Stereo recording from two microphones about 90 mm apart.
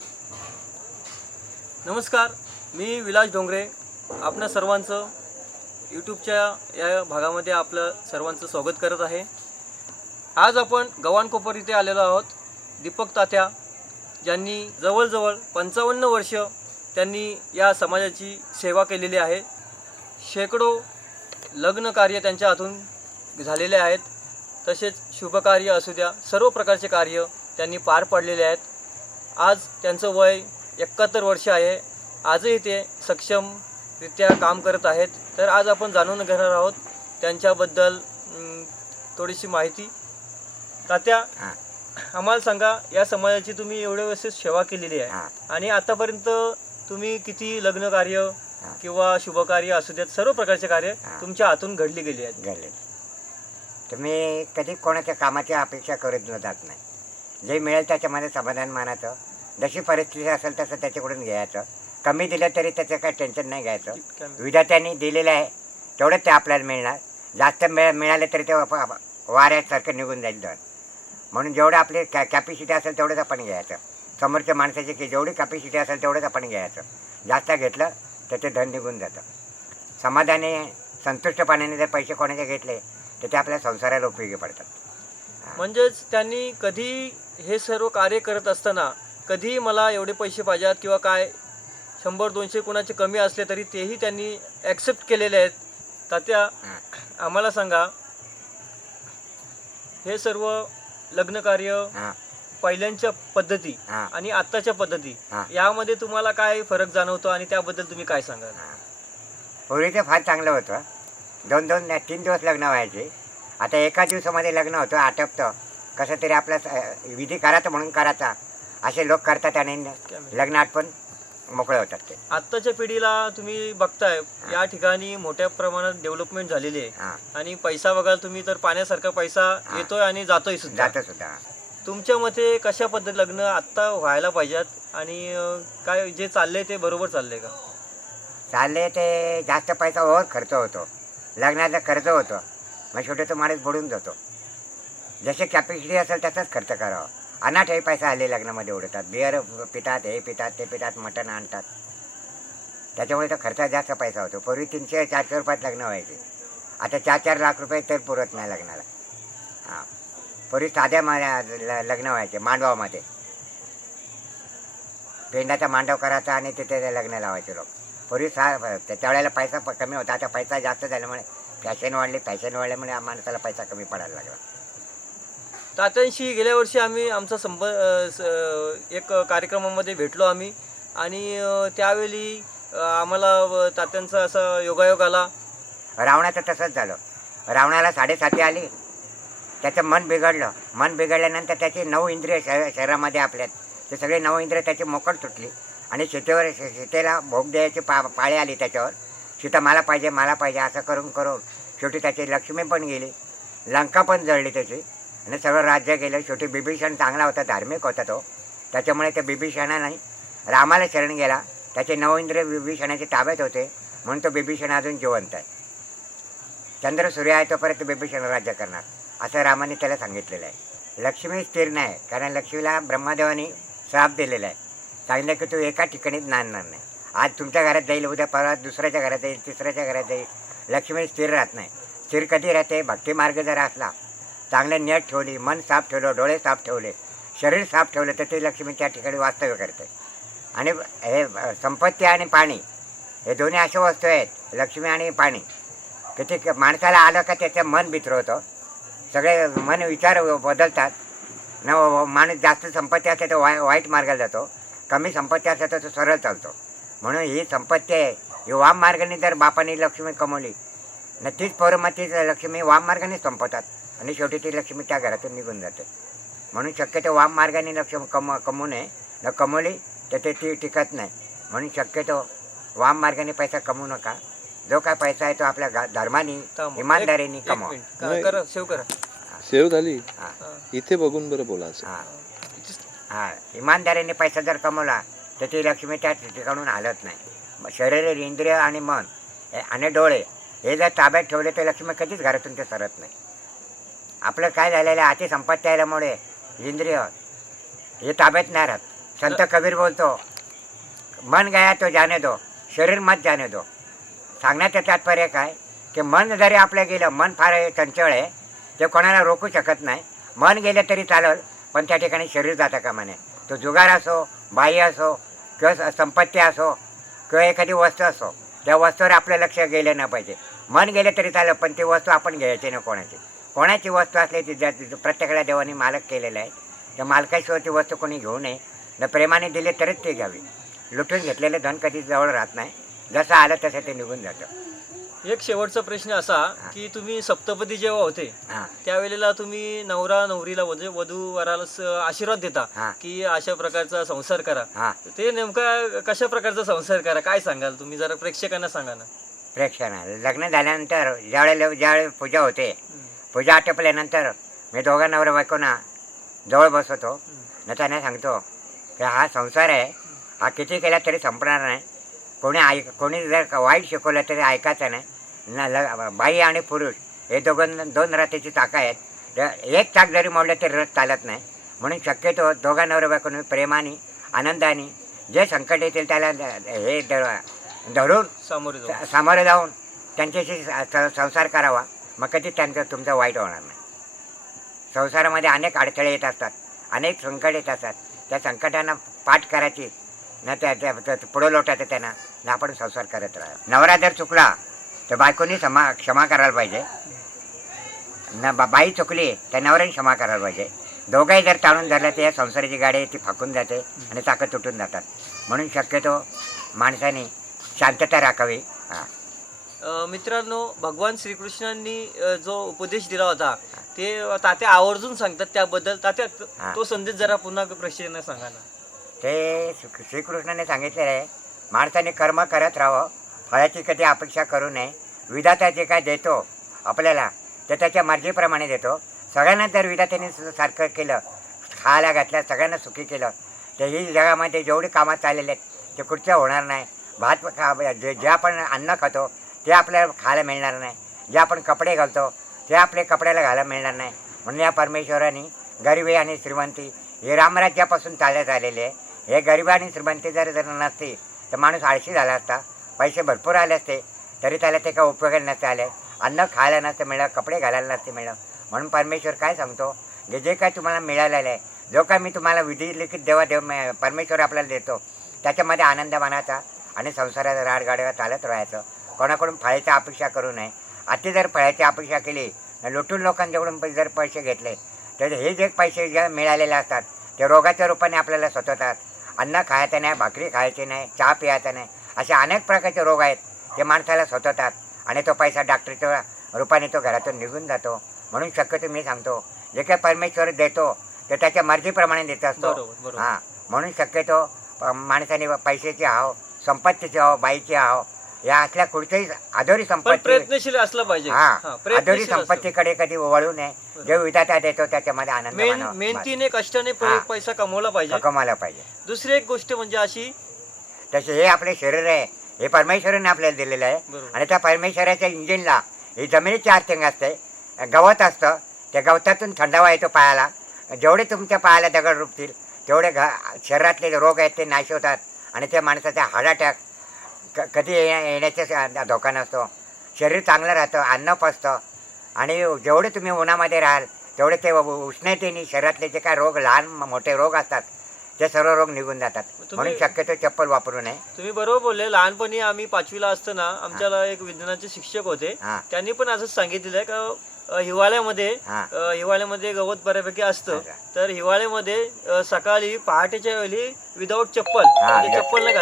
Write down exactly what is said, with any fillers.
नमस्कार, मी विलास डोंगरे. आपणा सर्वांचं यूट्यूबच्या या भागामध्ये आपलं सर्वांचं स्वागत करत आहे. आज आपण गव्हाणकोपर इथे आलेलो आहोत. दीपक तात्या ज्यांनी जवळजवळ पंचावन्न वर्ष त्यांनी या समाजाची सेवा केलेली आहे. शेकडो लग्न कार्य त्यांच्या हातून झालेले आहेत. तसेच शुभकार्य असू द्या, सर्व प्रकारचे कार्य त्यांनी पार पाडलेले आहेत. आज त्यांचं वय एकाहत्तर वर्ष आहे. आजही ते सक्षमरित्या काम करत आहेत. तर आज आपण जाणून घेणार आहोत त्यांच्याबद्दल थोडीशी माहिती. तात्या, आम्हाला सांगा, या समाजाची तुम्ही एवढे वर्ष सेवा केलेली आहे आणि आतापर्यंत तुम्ही किती लग्न कार्य किंवा शुभकार्य असू द्यात, सर्व प्रकारचे कार्य तुमच्या हातून घडली गेली आहेत? घडले. तुम्ही कधी कोणाच्या कामाची अपेक्षा करत जात नाही. जे मिळेल त्याच्यामध्ये समाधान मानायचं. जशी परिस्थिती असेल तसं त्याच्याकडून घ्यायचं. कमी दिलं तरी त्याचं काही टेन्शन नाही घ्यायचं. विधात्याने दिलेलं आहे तेवढंच ते आपल्याला मिळणार. जास्त मिळ मिळाले तरी ते वाऱ्यासारखं निघून जाईल धन. म्हणून जेवढं आपली कॅ कॅपॅसिटी असेल तेवढंच आपण घ्यायचं. समोरच्या माणसाची की जेवढी कॅपॅसिटी असेल तेवढंच आपण घ्यायचं. जास्त घेतलं तर ते धन निघून जातं. समाधाने संतुष्टपणाने जर पैसे कोणाचे घेतले तर ते आपल्या संसाराला उपयोगी पडतात. म्हणजेच त्यांनी कधी हे सर्व कार्य करत असताना कधी मला एवढे पैसे पाहिजेत किंवा काय शंभर दोनशे कोणाचे कमी असले तरी तेही त्यांनी ॲक्सेप्ट केलेले आहेत. तात्या, आम्हाला सांगा, हे सर्व लग्न कार्य पहिल्यांच्या पद्धती आणि आत्ताच्या पद्धती यामध्ये तुम्हाला काय फरक जाणवतो आणि त्याबद्दल तुम्ही काय सांगाल? पूर्वीचं फार चांगलं होतं. दोन दोन तीन दिवस लग्न व्हायचे. आता एका दिवसामध्ये लग्न होतं, आटपतं. कसं तरी आपला विधी करायचा म्हणून करायचा असे लोक करतात आणि लग्न आटपून मोकळे होतात. ते आत्ताच्या पिढीला तुम्ही बघताय या ठिकाणी मोठ्या प्रमाणात डेव्हलपमेंट झालेली आहे आणि पैसा बघाल तुम्ही तर पाण्यासारखा पैसा येतोय आणि जातोय सुद्धा जातो सुद्धा. तुमच्या मते कशा पद्धती लग्न आत्ता व्हायला पाहिजेत आणि काय जे चाललंय ते बरोबर चाललंय का? चाललंय ते जास्त पैसा ओव्हर खर्च होतो. लग्नाचा खर्च होतो मग शेवटी तो माणूस बुडून जातो. जसे कॅपॅसिटी असेल तसाच खर्च करावा. अनाठही पैसा आले लग्नामध्ये उडतात. बिअर पितात, हे पितात, ते पितात, मटण आणतात. त्याच्यामुळे तो खर्चात जास्त पैसा होतो. पूर्वी तीनशे चारशे रुपयात लग्न व्हायचे. आता चार चार लाख रुपये तर पुरत नाही लग्नाला. हां, पूर्वी साध्या मा लग्न व्हायचे मांडवामध्ये. पेंडाचा मांडव करायचा आणि तिथे लग्न लावायचे लोक. पूर्वी सा त्यावेळेला पैसा प कमी होता. आता पैसा जास्त झाल्यामुळे फॅशन वाढली. फॅशन वाढल्यामुळे माणसाला पैसा कमी पडायला लागला. तात्यांशी गेल्या वर्षी आम्ही आमचा संब एक कार्यक्रमामध्ये भेटलो आम्ही आणि त्यावेळी आम्हाला तात्यांचा असा योगायोग आला. रावणाचं तसंच झालं. रावणाला साडेसाती आली, त्याचं मन बिघडलं. मन बिघडल्यानंतर त्याची नऊ इंद्रिय शरीरामध्ये आपल्यात ते सगळे नऊ इंद्रिय त्याची मोकट सुटली आणि सीतेवर सीतेला भोग द्यायची पा पाळी आली त्याच्यावर. सीता मला पाहिजे मला पाहिजे असं करून करून शेवटी त्याची लक्ष्मी पण गेली, लंका पण जळली त्याची आणि सगळं राज्य गेलं. शेवटी बिभीषण चांगला होता, धार्मिक होता तो. त्याच्यामुळे त्या बिभीषणाने रामाला शरण गेला. त्याचे नऊ इंद्रिय बिभीषणाचे ताब्यात होते म्हणून तो बिभीषण अजून जिवंत आहे. चंद्र सूर्य आहे तोपर्यंत बिभीषण राज्य करणार असं रामाने त्याला सांगितलेलं आहे. लक्ष्मी स्थिर नाही, कारण लक्ष्मीला ब्रह्मदेवाने श्राप दिलेला आहे. सांगितलं की तू एका ठिकाणीच नांदणार नाही. आज तुमच्या घरात जाईल, उद्या परत दुसऱ्याच्या घरात जाईल, तिसऱ्याच्या घरात जाईल. लक्ष्मी स्थिर राहत नाही. स्थिर कधी राहते? भक्तिमार्ग जर असला, चांगले नेट ठेवली, मन साफ ठेवलं, डोळे साफ ठेवले, शरीर साफ ठेवलं तर ते लक्ष्मी त्या ठिकाणी वास्तव्य करते. आणि हे संपत्ती आणि पाणी हे दोन्ही अशा वस्तू आहेत, लक्ष्मी आणि पाणी, की ते माणसाला आलं का त्याचं मन बिथरवतं. सगळे मन विचार बदलतात. न माणूस जास्त संपत्ती असते तर वाय वाईट मार्गाला जातो, कमी संपत्ती असते तर तो सरळ चालतो. म्हणून ही संपत्ती आहे, ही वाम मार्गाने जर बापाने लक्ष्मी कमवली न तीच पोरं मग तीच लक्ष्मी वाम मार्गाने संपवतात आणि शेवटी ती लक्ष्मी त्या घरातून निघून जाते. म्हणून शक्यतो वाम मार्गाने लक्ष्मी कम कमवू नये. न कमवली तर ते ती टिकत नाही. म्हणून शक्यतो वाम मार्गाने पैसा कमवू नका. जो काय पैसा आहे तो आपल्या धर्माने इमानदारीने कमवा. सेव करा. सेव झाली. इथे बघून बरं बोला. हां हां इमानदारीने पैसा जर कमवला तर ती लक्ष्मी त्या ठिकाणून हालत नाही. शरीर, इंद्रिय आणि मन आणि डोळे हे जर ताब्यात ठेवले तर लक्ष्मी कधीच घरातून ते सरत नाही. आपलं काय झालेलं आहे, अति संपत्ती आल्यामुळे इंद्रिय हे ताब्यात नाही राहत. संत कबीर बोलतो, मन गया तो जाने दो, शरीर मत जाने दो. सांगण्याचं तात्पर्य काय की मन जरी आपलं गेलं, मन फार चंचळ आहे, ते कोणाला रोखू शकत नाही. मन गेलं तरी चालेल, पण त्या ठिकाणी शरीर जातं का म्हणे. तो जुगार असो, बाई असो, किंवा संपत्ती असो, किंवा एखादी वस्तू असो, त्या वस्तूवर आपलं लक्ष गेलं नाही पाहिजे. मन गेले तरी चालेल, पण ती वस्तू आपण घ्यायची नाही कोणाची. कोणाची वस्तू असली ती ज्या प्रत्येकाला देवाने मालक केलेलं आहे, त्या मालकाशिवाय ती वस्तू कोणी घेऊ नये. न प्रेमाने दिले तरच ते घ्यावी. लुटून घेतलेलं धन कधी जवळ राहत नाही, जसं आलं तसं ते निघून जातं. एक शेवटचा प्रश्न असा की तुम्ही सप्तपदी जेव्हा होते त्यावेळेला तुम्ही नवरा नवरीला म्हणजे वधू वराला आशीर्वाद देता की अशा प्रकारचा संसार करा, ते नेमका कशा प्रकारचा संसार करा काय सांगाल तुम्ही, जरा प्रेक्षकांना सांगा ना. प्रेक्षकांना लग्न झाल्यानंतर ज्यावेळेला ज्यावेळेस पूजा होते, पूजा आटोपल्यानंतर मी दोघा नवरा बायकोना जवळ बसवतो न त्यांना सांगतो की हा संसार आहे, हा किती केला तरी संपणार नाही. कोणी ऐक कोणी जर वाईट शिकवलं तरी ऐकायचं नाही. न ल बाई आणि पुरुष हे दोघं दोन रात्रीची चाकं आहेत, एक चाक जरी मोडलं तरी रथ चालत नाही. म्हणून शक्यतो दोघा नवरा बायकोनी प्रेमाने आनंदाने जे संकट येतील त्याला हे धरून सामोरे सामोरे जाऊन त्यांच्याशी संसार करावा. मग कधी त्यांचं तुमचं वाईट होणार नाही. संसारामध्ये अनेक अडथळे येत असतात, अनेक संकट येत असतात. त्या संकटांना पाठ करायची ना, त्या पुढं लोटायचं त्यांना ना, आपण संसार करत राहा. नवरा जर चुकला तर बायकोनी क्षमा क्षमा करायला पाहिजे, न बा बाई चुकली तर नवऱ्याने क्षमा करायला पाहिजे. दोघंही जर टाळून धरलं तर या संसाराची गाडी ती फाकून जाते आणि चाकं तुटून जातात. म्हणून शक्यतो माणसाने शांतता राखावी. हां मित्रांनो, भगवान श्रीकृष्णांनी जो उपदेश दिला होता ते तात्या आवर्जून सांगतात, त्याबद्दल तात्या तो संदेश जरा पुन्हा प्रेक्षकांना सांगा ना. ते श्रीकृष्णाने सांगितलेलं आहे, माणसाने कर्म करत राहावं, फळाची कधी अपेक्षा करू नये. विधाता जे काय देतो आपल्याला ते त्याच्या मर्जीप्रमाणे देतो. सगळ्यांना जर विधात्याने सारखं केलं, खायला घातलं, सगळ्यांना सुखी केलं तर ही जगामध्ये जेवढी कामात चाललेले आहेत ते कुठच्या होणार नाही. भात खा जे जे आपण अन्न खातो ते आपल्याला खायला मिळणार नाही, जे आपण कपडे घालतो ते आपले कपड्याला घालायला मिळणार नाही. म्हणून या परमेश्वराने गरिबी आणि श्रीमंती हे रामराज्यापासून चालत आलेले आहे. हे गरिबी आणि श्रीमंती जर जर नसती तर माणूस आळशी झाला असता. पैसे भरपूर आले असते तरी त्याला ते काय उपयोगाला नसते आले, अन्न खायला नसतं मिळलं, कपडे घालायला नसते मिळलं. म्हणून परमेश्वर काय सांगतो की जे काय तुम्हाला मिळालेलं आहे, जो काय मी तुम्हाला विधी लिखित देवा देव परमेश्वर आपल्याला देतो त्याच्यामध्ये आनंद मानायचा आणि संसारात राडगाड्यावर चालत राहायचं. कोणाकडून फळाची अपेक्षा करू नये. अति जर फळाची अपेक्षा केली, लुटून लोकांच्याकडून जर पैसे घेतले तर हे जे पैसे जे मिळालेले असतात ते रोगाच्या रूपाने आपल्याला स्वतःतात. अन्न खायचं नाही, भाकरी खायची नाही, चहा प्यायचा नाही, असे अनेक प्रकारचे रोग आहेत ते माणसाला स्वतःतात आणि तो पैसा डॉक्टरच्या रूपाने तो घरातून निघून जातो. म्हणून शक्यतो मी सांगतो जे काही परमेश्वर देतो ते त्याच्या मर्जीप्रमाणे देत असतो. हां म्हणून शक्यतो माणसाने पैशाची हाव, संपत्तीची हाव, बाईची हाव या असल्या कुठच्याही अधोरी संपत्ती प्रयत्नशील असलं पाहिजे. हां अधोरी संपत्तीकडे कधी वळू नये. जे विधाता देतो त्याच्यामध्ये आनंद मेहनतीने कष्टाने पैसा कमवला पाहिजे कमवला पाहिजे दुसरी एक गोष्ट म्हणजे अशी तसे हे आपले शरीर आहे, हे परमेश्वराने आपल्याला दिलेलं आहे आणि त्या परमेश्वराच्या इंजिनला ही जमिनीची अर्थिंग असते, गवत असतं, त्या गवतातून थंडावा येतो पायाला. जेवढे तुमच्या पायाला दगड रुपतील तेवढे घ शरीरातले रोग आहेत ते नाश होतात आणि त्या माणसाचा हार्ट अटॅक क कधी येण्या येण्याचा धोका नसतो. शरीर चांगलं राहतं, अन्न पचतं आणि जेवढे तुम्ही उन्हामध्ये राहाल तेवढे ते उष्णतेने शरीरातले जे काय रोग लहान मोठे रोग असतात ते सर्व रोग निघून जातात. म्हणून शक्यतो चप्पल वापरू नये. तुम्ही बरोबर बोलले. लहानपणी आम्ही पाचवीला असताना आमच्याला एक विज्ञानाचे शिक्षक होते, त्यांनी पण असंच सांगितलेलं का हिवाळ्यामध्ये हिवाळ्यामध्ये गवत बऱ्यापैकी असतं, तर हिवाळ्यामध्ये सकाळी पहाटेच्या वेळी विदाऊट चप्पल चप्पल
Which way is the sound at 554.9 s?
10° right (ahead or behind).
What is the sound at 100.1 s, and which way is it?
Speech, 5° left (ahead or behind).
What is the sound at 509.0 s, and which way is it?
Speech, 5° left (ahead or behind).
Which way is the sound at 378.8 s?
15° right (ahead or behind).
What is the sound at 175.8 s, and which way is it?
Speech, 10° left (ahead or behind).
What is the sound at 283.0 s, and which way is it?
Speech, 15° right (ahead or behind).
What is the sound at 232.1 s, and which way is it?
Speech, 10° right (ahead or behind).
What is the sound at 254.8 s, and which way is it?
Speech, 15° right (ahead or behind).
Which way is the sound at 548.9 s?
10° left (ahead or behind).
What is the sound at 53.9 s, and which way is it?
Speech, 10° right (ahead or behind).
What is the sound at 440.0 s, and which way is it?
Speech, 15° right (ahead or behind).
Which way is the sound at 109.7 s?
15° right (ahead or behind).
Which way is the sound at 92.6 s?
5° left (ahead or behind).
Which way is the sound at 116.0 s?
10° right (ahead or behind).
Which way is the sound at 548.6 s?
10° right (ahead or behind).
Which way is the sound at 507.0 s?
10° right (ahead or behind).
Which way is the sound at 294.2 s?
20° right (ahead or behind).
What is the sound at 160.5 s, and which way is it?
Speech, 10° right (ahead or behind).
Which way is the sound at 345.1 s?
Centre (ahead or behind).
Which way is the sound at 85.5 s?
5° left (ahead or behind).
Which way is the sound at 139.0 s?
10° right (ahead or behind).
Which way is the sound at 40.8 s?
10° left (ahead or behind).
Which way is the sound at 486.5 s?
15° right (ahead or behind).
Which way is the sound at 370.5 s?
15° right (ahead or behind).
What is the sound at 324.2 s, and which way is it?
Speech, 15° right (ahead or behind).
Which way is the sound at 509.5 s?
5° left (ahead or behind).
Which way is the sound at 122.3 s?
5° left (ahead or behind).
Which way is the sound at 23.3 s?
10° left (ahead or behind).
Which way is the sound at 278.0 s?
5° left (ahead or behind).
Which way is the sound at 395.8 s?
15° right (ahead or behind).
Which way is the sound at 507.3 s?
5° left (ahead or behind).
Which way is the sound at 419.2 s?
20° right (ahead or behind).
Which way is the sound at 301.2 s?
15° right (ahead or behind).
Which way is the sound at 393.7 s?
10° right (ahead or behind).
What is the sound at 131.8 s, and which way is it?
Speech, 5° left (ahead or behind).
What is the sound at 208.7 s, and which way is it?
Speech, 10° right (ahead or behind).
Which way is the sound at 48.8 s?
5° left (ahead or behind).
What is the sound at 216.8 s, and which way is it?
Speech, 10° right (ahead or behind).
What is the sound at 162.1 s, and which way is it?
Speech, 15° right (ahead or behind).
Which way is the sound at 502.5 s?
15° right (ahead or behind).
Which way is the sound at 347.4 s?
Centre (ahead or behind).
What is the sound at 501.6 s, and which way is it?
Speech, 5° left (ahead or behind).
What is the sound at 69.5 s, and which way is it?
A man's voice, 10° right (ahead or behind).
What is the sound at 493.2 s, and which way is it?
Cricket, 15° right (ahead or behind).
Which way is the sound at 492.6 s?
5° left (ahead or behind).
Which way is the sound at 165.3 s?
10° right (ahead or behind).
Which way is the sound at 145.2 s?
10° right (ahead or behind).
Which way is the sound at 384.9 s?
20° right (ahead or behind).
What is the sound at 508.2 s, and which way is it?
Cricket, 15° right (ahead or behind).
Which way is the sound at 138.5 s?
15° right (ahead or behind).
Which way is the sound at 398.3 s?
15° right (ahead or behind).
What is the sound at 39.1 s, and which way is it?
Speech, 10° left (ahead or behind).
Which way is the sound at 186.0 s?
10° right (ahead or behind).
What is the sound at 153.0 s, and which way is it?
Speech, 10° right (ahead or behind).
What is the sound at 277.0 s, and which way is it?
Speech, 10° right (ahead or behind).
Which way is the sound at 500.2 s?
5° left (ahead or behind).